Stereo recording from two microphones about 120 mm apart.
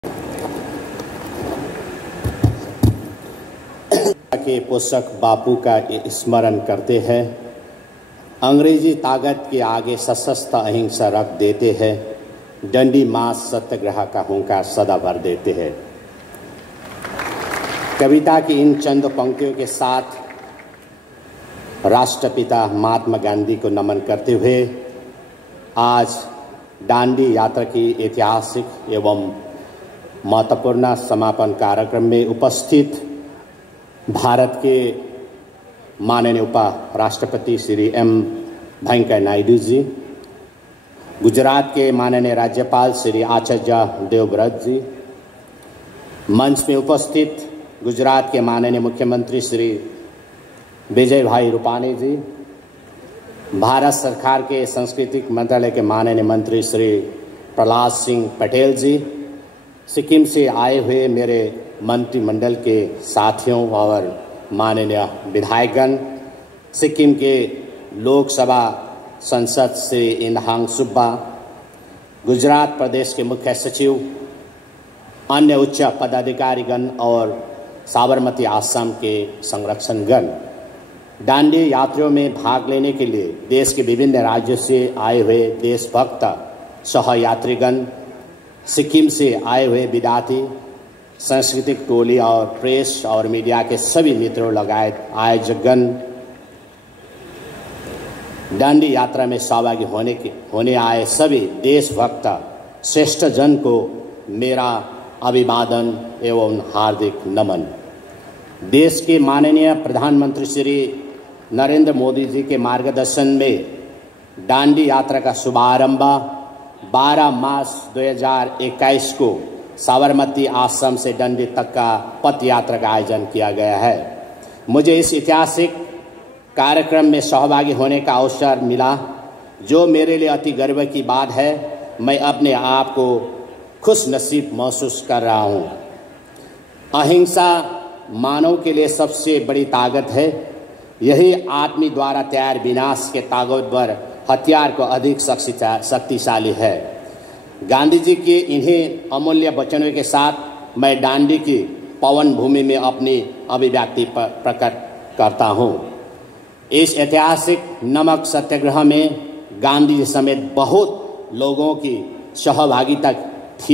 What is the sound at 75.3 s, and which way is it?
A man's voice, 30° left (ahead or behind).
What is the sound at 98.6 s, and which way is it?
A man's voice, 30° left (ahead or behind).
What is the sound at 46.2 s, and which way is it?
A man's voice, 30° left (ahead or behind).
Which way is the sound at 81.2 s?
30° left (ahead or behind).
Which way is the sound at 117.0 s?
30° left (ahead or behind).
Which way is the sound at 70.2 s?
30° left (ahead or behind).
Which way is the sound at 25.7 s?
30° left (ahead or behind).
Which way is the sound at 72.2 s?
30° left (ahead or behind).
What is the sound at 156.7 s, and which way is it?
A man's voice, 30° left (ahead or behind).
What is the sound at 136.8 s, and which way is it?
A man's voice, 30° left (ahead or behind).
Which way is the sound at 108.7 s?
30° left (ahead or behind).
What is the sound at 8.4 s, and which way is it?
A man's voice, 30° left (ahead or behind).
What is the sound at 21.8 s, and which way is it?
A man's voice, 30° left (ahead or behind).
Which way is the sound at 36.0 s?
30° left (ahead or behind).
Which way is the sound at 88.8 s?
30° left (ahead or behind).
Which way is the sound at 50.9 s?
35° left (ahead or behind).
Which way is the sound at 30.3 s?
30° left (ahead or behind).